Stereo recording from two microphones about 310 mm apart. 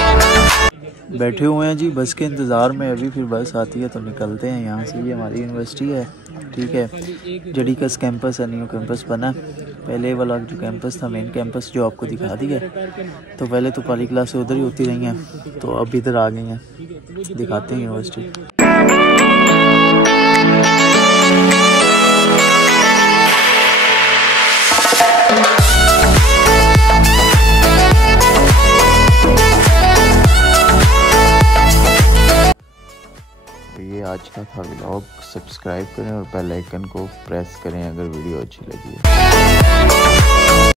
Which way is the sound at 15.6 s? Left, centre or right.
Centre.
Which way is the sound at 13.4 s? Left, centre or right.
Centre.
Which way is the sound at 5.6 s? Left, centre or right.
Centre.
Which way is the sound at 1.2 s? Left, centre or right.
Centre.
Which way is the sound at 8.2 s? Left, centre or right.
Centre.